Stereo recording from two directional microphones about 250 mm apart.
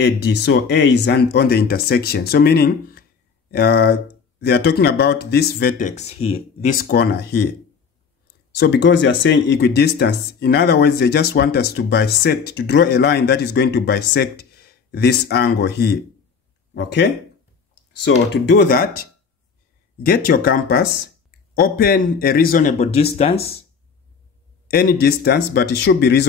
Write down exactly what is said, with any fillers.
A D. So A is on, on the intersection. So meaning uh, they are talking about this vertex here, this corner here. So because they are saying equidistance, in other words, they just want us to bisect, to draw a line that is going to bisect this angle here. Okay? So to do that, get your compass, open a reasonable distance, any distance, but it should be reasonable.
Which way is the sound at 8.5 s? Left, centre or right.
Left.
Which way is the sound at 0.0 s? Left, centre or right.
Left.